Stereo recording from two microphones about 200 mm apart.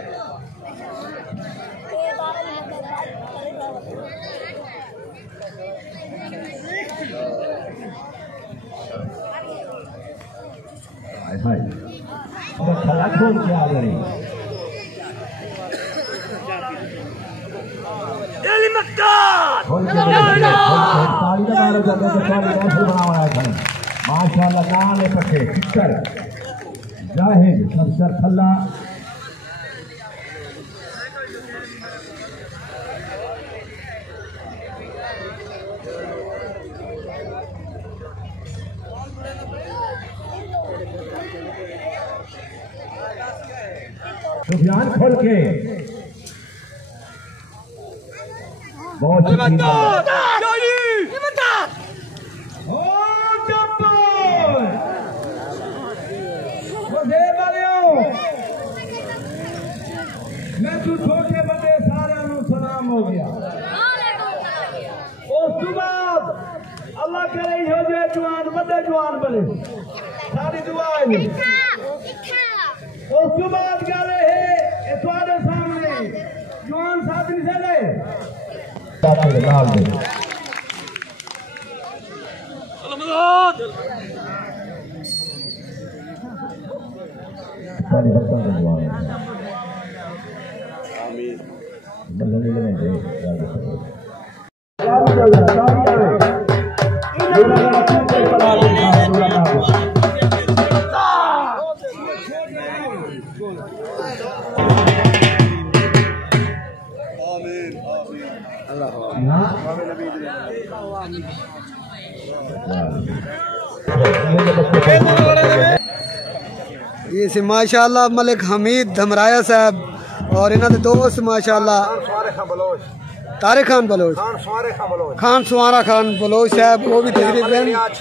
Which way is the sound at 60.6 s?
55° left (ahead or behind).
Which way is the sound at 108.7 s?
60° left (ahead or behind).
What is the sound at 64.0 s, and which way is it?
Chatter, 55° left (ahead or behind).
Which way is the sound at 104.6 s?
35° right (ahead or behind).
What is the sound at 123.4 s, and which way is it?
A man's voice, 5° left (ahead or behind).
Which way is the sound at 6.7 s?
45° left (ahead or behind).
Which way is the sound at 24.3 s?
45° left (ahead or behind).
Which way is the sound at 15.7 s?
50° right (ahead or behind).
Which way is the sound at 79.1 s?
55° left (ahead or behind).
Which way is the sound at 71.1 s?
50° left (ahead or behind).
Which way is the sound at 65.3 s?
10° left (ahead or behind).